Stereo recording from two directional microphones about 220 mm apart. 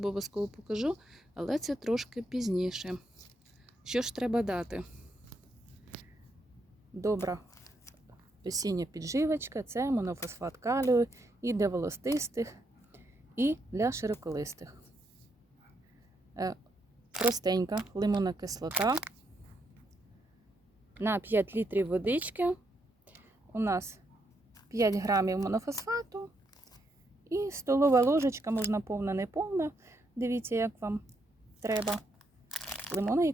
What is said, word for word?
обов'язково покажу, але це трошки пізніше. Що ж треба дати? Добра осіння підживочка, це монофосфат калію і для волостистих, і для широколистих. Простенька лимонна кислота. На п'ять літрів водички у нас п'ять грамів монофосфату і столова ложечка, можна повна, не повна. Дивіться, як вам треба. Лимонної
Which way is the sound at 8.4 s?
15° right (ahead or behind).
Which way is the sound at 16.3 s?
15° right (ahead or behind).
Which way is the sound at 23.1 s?
10° right (ahead or behind).